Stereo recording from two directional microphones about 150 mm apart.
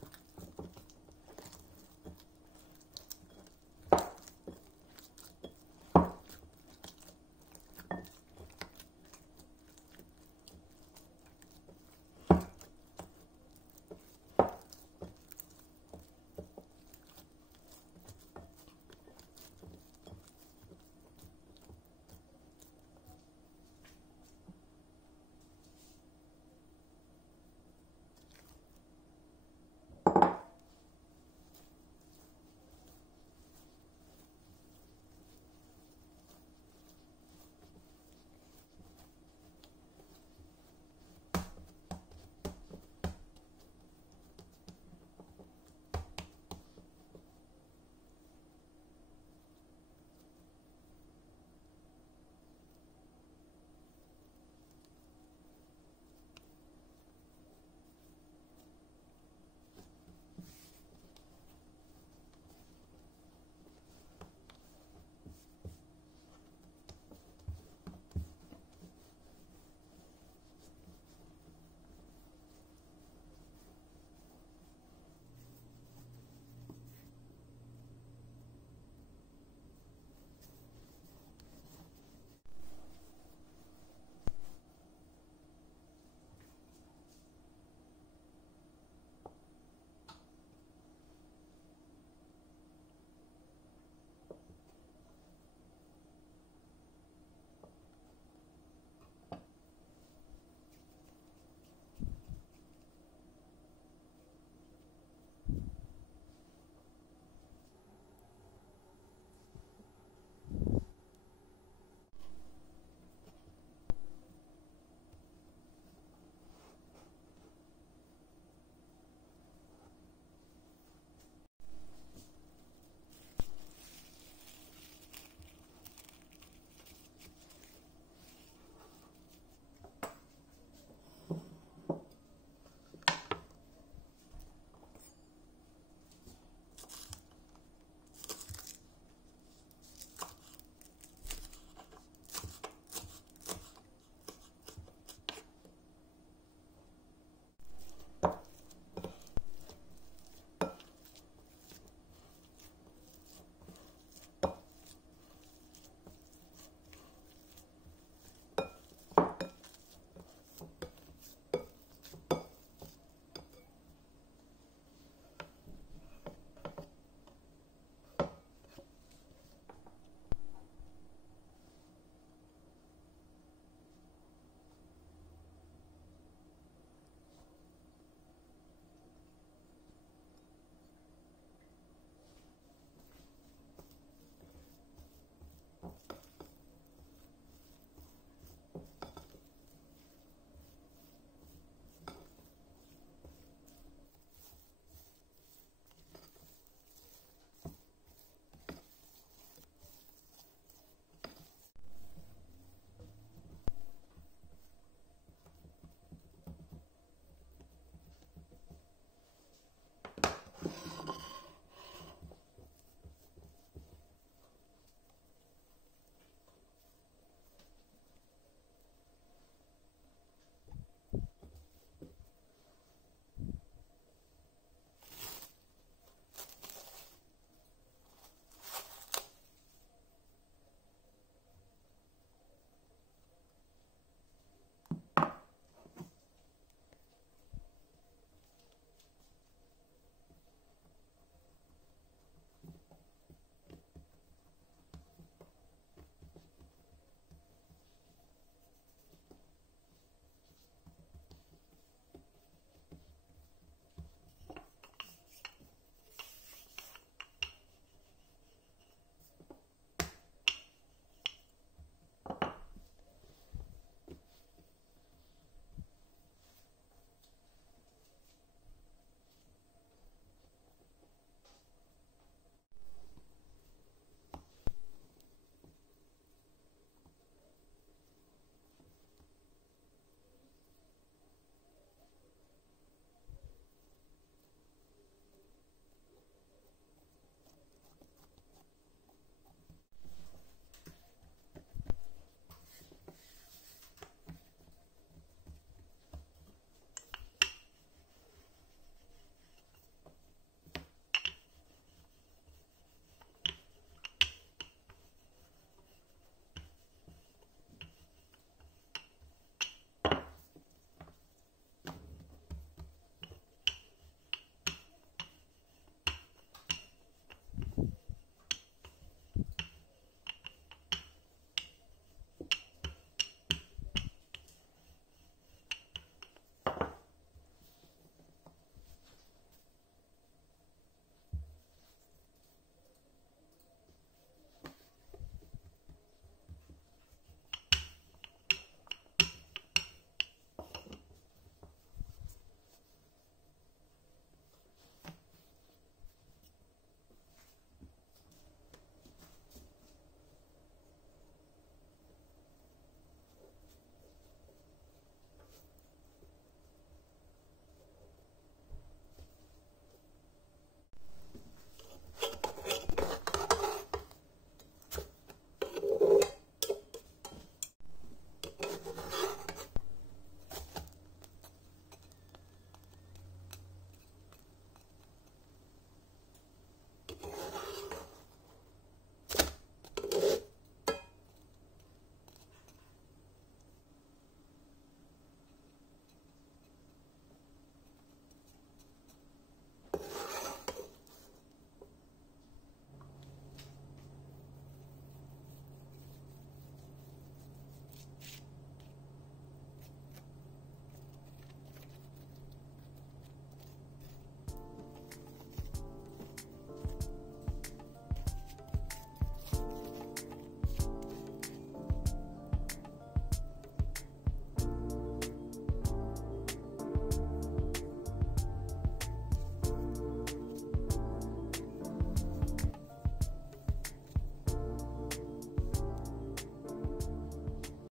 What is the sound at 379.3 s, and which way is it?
Typewriter, centre (ahead or behind).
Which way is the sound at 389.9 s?
Centre (ahead or behind).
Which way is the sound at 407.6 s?
Centre (ahead or behind).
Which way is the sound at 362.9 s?
Centre (ahead or behind).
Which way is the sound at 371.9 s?
5° right (ahead or behind).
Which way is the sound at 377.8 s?
5° right (ahead or behind).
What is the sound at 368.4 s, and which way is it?
Filing, centre (ahead or behind).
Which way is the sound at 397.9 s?
Centre (ahead or behind).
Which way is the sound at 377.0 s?
Centre (ahead or behind).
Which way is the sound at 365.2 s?
10° right (ahead or behind).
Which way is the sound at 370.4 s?
15° right (ahead or behind).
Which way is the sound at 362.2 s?
10° right (ahead or behind).